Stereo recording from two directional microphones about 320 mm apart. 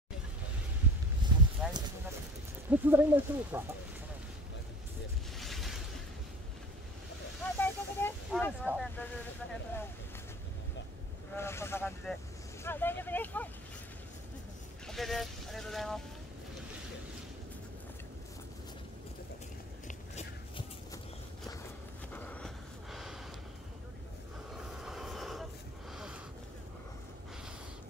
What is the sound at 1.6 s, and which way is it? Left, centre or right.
Clip-clop, centre.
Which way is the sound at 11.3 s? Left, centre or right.
Centre.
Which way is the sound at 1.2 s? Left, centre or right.
Centre.